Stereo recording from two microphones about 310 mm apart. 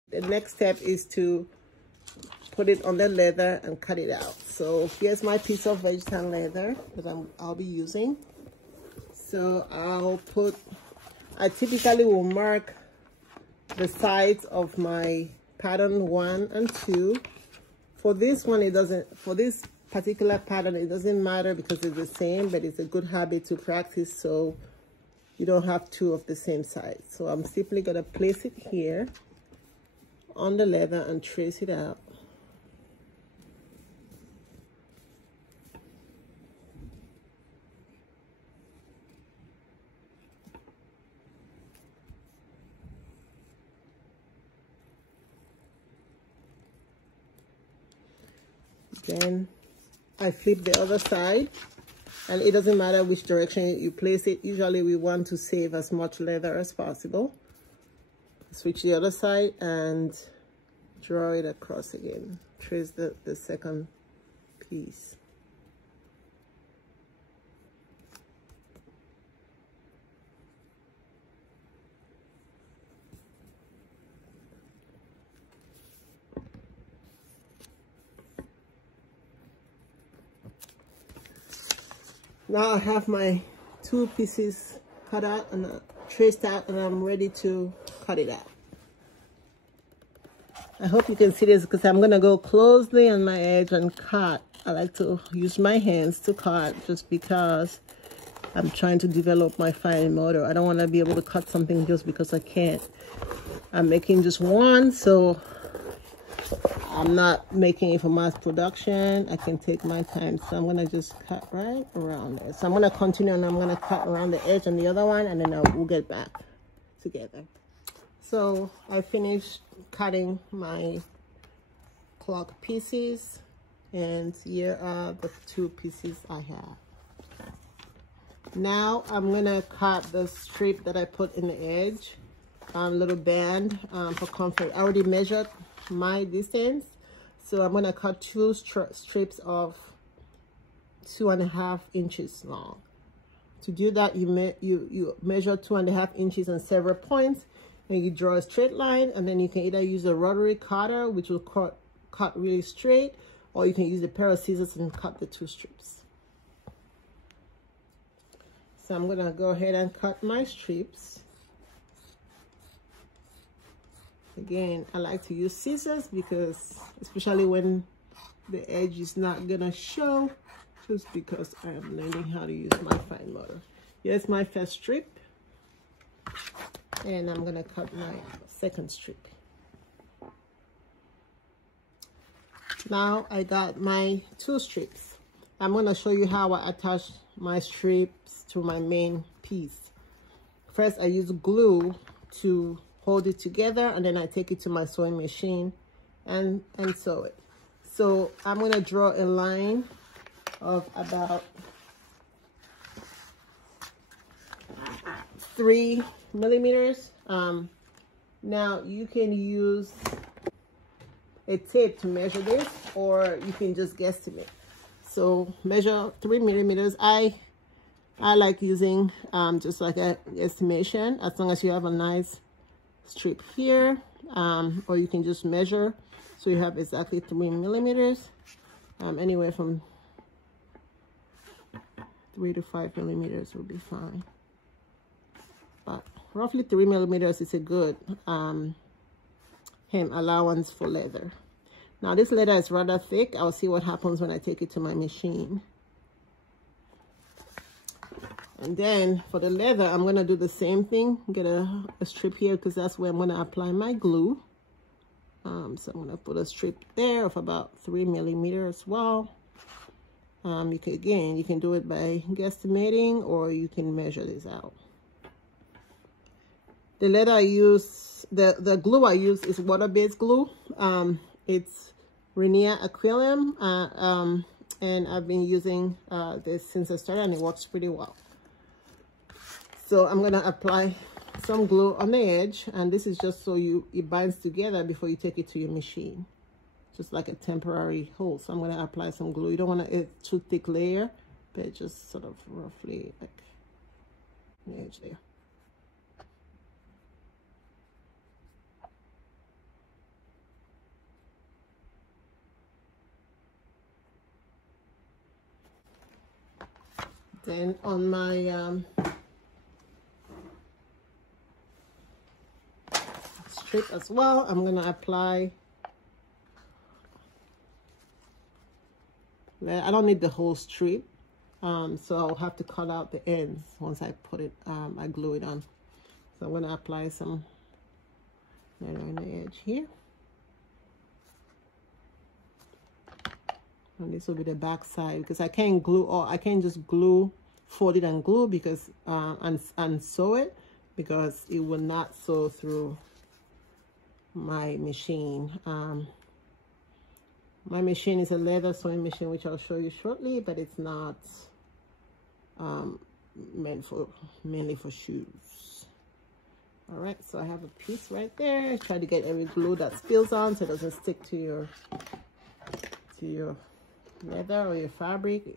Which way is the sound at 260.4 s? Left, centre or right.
Centre.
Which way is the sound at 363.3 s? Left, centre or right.
Centre.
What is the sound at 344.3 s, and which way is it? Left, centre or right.
Speech, centre.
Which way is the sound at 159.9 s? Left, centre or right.
Left.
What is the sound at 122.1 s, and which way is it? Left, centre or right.
Speech, centre.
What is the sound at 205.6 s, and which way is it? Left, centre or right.
Speech, centre.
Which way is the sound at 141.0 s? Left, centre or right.
Centre.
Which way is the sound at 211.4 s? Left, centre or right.
Centre.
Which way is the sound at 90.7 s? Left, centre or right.
Centre.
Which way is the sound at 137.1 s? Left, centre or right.
Centre.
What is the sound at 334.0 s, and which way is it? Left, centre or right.
Speech, centre.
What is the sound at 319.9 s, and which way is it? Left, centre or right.
Speech, centre.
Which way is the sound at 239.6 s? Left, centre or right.
Centre.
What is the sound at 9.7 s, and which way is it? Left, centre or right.
Speech, centre.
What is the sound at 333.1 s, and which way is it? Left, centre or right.
Computer keyboard, centre.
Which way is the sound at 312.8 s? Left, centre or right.
Centre.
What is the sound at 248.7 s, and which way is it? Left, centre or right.
Speech, centre.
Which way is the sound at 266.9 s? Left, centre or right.
Centre.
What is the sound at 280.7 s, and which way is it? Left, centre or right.
Speech, centre.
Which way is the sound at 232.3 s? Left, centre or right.
Centre.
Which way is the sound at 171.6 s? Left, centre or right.
Left.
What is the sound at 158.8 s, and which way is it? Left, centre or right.
Speech, centre.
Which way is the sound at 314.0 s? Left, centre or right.
Centre.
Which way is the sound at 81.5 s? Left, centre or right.
Centre.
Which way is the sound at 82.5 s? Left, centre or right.
Centre.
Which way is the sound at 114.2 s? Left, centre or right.
Centre.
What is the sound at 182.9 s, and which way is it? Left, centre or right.
Speech, centre.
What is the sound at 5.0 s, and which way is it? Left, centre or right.
Speech, centre.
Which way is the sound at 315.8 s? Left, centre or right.
Centre.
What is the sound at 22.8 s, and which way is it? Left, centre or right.
Speech, centre.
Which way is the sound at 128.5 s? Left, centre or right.
Centre.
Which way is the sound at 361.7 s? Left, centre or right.
Centre.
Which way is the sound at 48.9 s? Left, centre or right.
Centre.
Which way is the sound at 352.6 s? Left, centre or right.
Centre.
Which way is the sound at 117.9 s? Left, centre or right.
Centre.